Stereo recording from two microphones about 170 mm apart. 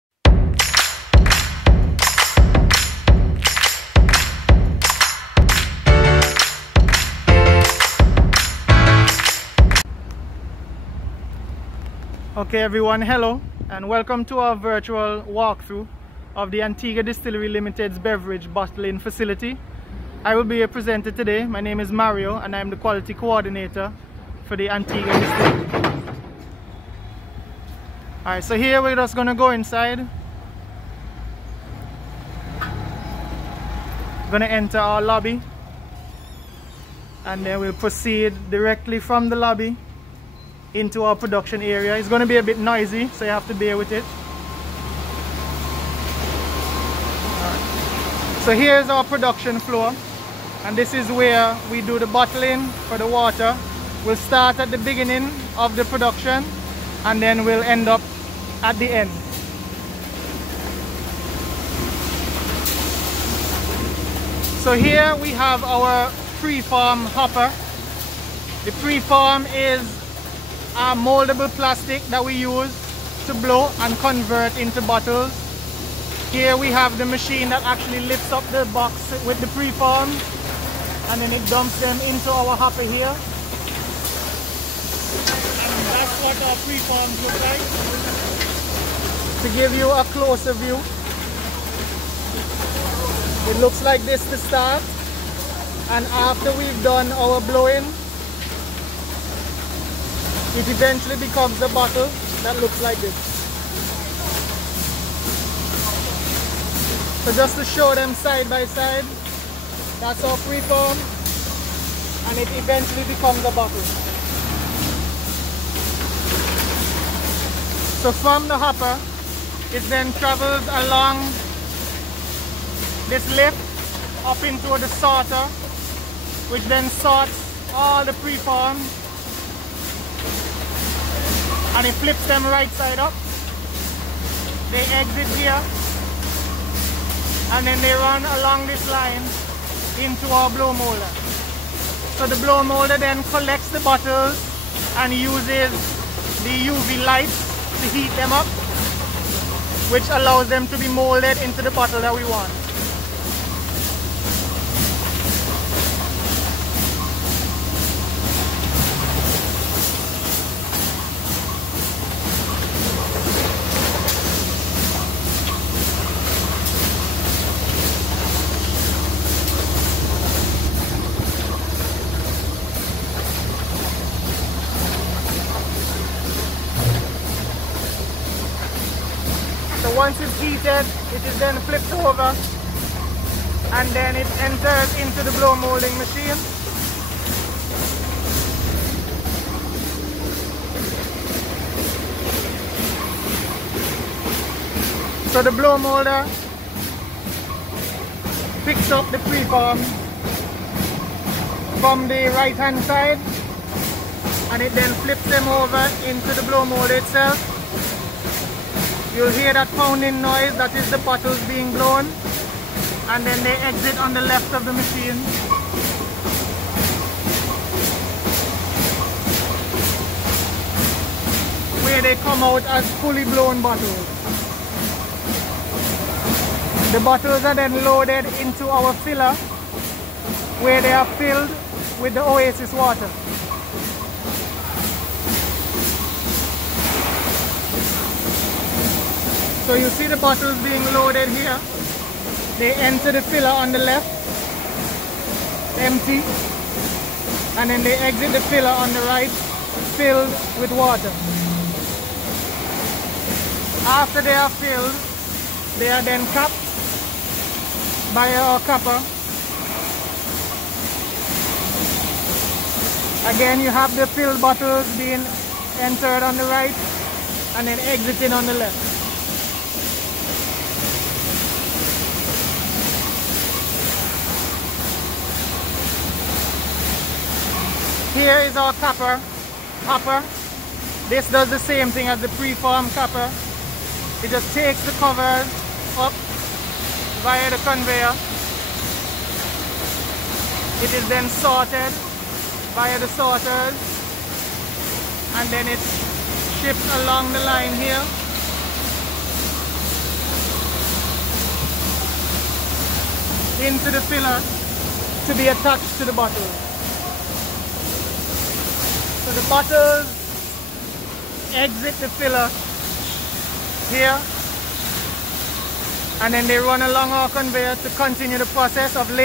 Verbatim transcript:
Okay everyone, hello and welcome to our virtual walkthrough of the Antigua Distillery Limited's beverage bottling facility. I will be your presenter today. My name is Mario and I'm the quality coordinator for the Antigua Distillery. Alright, so here we're just going to go inside. Going to enter our lobby and then we'll proceed directly from the lobby into our production area. It's going to be a bit noisy, so you have to bear with it. Right. So here's our production floor, and this is where we do the bottling for the water. We'll start at the beginning of the production and then we'll end up at the end. So here we have our preform hopper. The preform is a moldable plastic that we use to blow and convert into bottles. Here we have the machine that actually lifts up the box with the preform and then it dumps them into our hopper here. And that's what our preforms look like. To give you a closer view, it looks like this to start, and after we've done our blowing, it eventually becomes a bottle that looks like this. So just to show them side by side, that's our preform, and it eventually becomes a bottle. So from the hopper, it then travels along this lift up into the sorter, which then sorts all the preform, and it flips them right side up. They exit here and then they run along this line into our blow molder. So the blow molder then collects the bottles and uses the U V lights to heat them up, which allows them to be molded into the bottle that we want. So once it's heated, it is then flipped over and then it enters into the blow molding machine. So the blow molder picks up the preform from the right hand side and it then flips them over into the blow molder itself. You'll hear that pounding noise, that is the bottles being blown, and then they exit on the left of the machine. Where they come out as fully blown bottles. The bottles are then loaded into our filler where they are filled with the Oasis water. So you see the bottles being loaded here. They enter the filler on the left, empty, and then they exit the filler on the right, filled with water. After they are filled, they are then capped by our capper. Again, you have the filled bottles being entered on the right and then exiting on the left. Here is our capper, hopper. This does the same thing as the preform capper. It just takes the cover up via the conveyor. It is then sorted via the sorters and then it's shipped along the line here. Into the filler to be attached to the bottle. So the bottles exit the filler here and then they run along our conveyor to continue the process of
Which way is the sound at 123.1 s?
15° right (ahead or behind).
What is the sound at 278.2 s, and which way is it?
Speech, 20° left (ahead or behind).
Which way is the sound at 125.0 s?
15° right (ahead or behind).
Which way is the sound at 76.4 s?
5° right (ahead or behind).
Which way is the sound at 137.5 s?
20° right (ahead or behind).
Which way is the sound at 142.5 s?
10° right (ahead or behind).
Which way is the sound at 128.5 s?
20° right (ahead or behind).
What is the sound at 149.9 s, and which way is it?
Speech, centre (ahead or behind).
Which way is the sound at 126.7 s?
25° right (ahead or behind).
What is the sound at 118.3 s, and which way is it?
Speech, 15° left (ahead or behind).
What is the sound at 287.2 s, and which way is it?
Speech, 5° right (ahead or behind).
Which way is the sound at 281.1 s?
5° left (ahead or behind).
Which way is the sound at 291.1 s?
15° right (ahead or behind).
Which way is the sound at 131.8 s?
25° right (ahead or behind).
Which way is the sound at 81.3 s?
25° right (ahead or behind).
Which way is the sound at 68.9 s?
Centre (ahead or behind).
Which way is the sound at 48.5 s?
5° left (ahead or behind).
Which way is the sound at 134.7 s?
20° right (ahead or behind).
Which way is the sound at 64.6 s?
Centre (ahead or behind).